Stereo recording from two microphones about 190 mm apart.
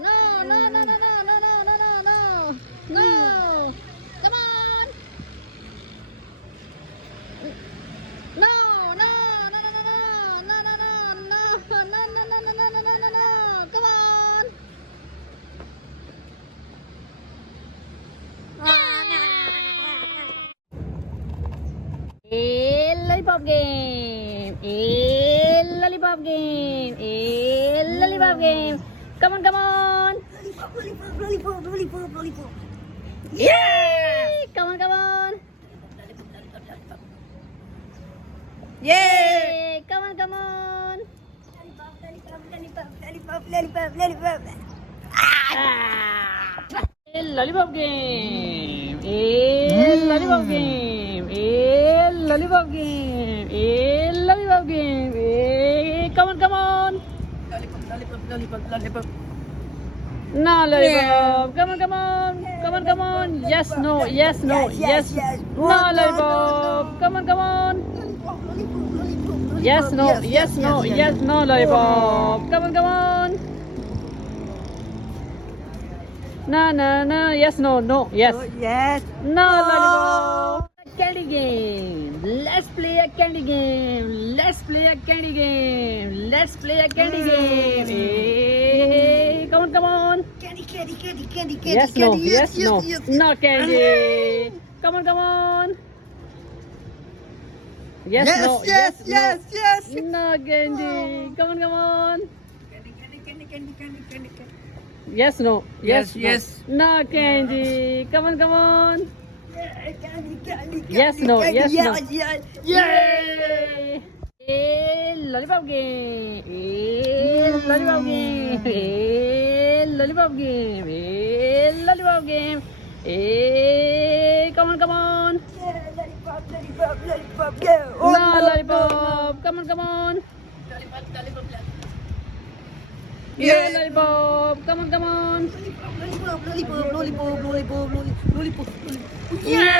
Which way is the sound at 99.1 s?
40° right (ahead or behind).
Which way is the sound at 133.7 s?
20° left (ahead or behind).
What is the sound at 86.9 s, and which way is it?
Speech, 15° left (ahead or behind).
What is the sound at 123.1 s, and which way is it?
Speech, 20° left (ahead or behind).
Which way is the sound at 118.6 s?
15° left (ahead or behind).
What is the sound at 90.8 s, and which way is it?
Speech, 35° right (ahead or behind).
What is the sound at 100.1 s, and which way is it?
Speech, 20° left (ahead or behind).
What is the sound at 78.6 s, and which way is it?
Speech, centre (ahead or behind).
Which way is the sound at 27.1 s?
10° left (ahead or behind).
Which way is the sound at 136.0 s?
35° right (ahead or behind).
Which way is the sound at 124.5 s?
20° left (ahead or behind).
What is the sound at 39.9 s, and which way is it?
Child singing, 15° left (ahead or behind).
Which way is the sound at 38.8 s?
35° right (ahead or behind).